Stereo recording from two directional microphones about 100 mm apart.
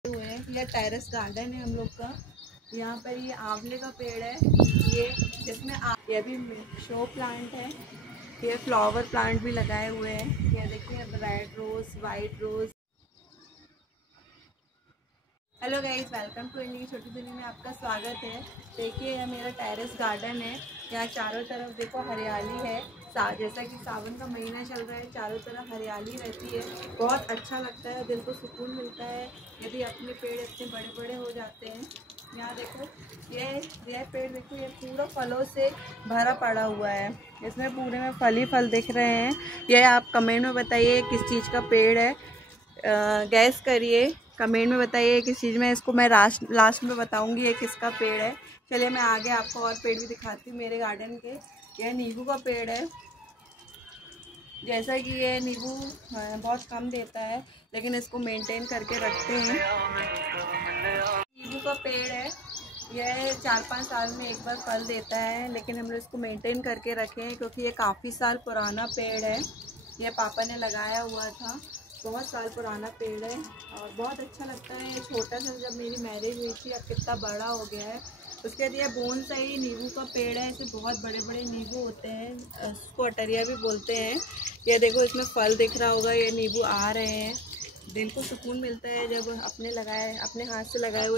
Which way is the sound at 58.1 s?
60° left (ahead or behind).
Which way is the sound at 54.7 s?
20° left (ahead or behind).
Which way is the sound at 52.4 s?
40° left (ahead or behind).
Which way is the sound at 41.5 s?
25° left (ahead or behind).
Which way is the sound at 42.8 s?
5° left (ahead or behind).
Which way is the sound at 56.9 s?
50° left (ahead or behind).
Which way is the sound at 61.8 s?
15° left (ahead or behind).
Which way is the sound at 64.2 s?
25° left (ahead or behind).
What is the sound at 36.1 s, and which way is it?
A woman's voice, 25° left (ahead or behind).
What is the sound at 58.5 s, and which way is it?
Speech, 45° left (ahead or behind).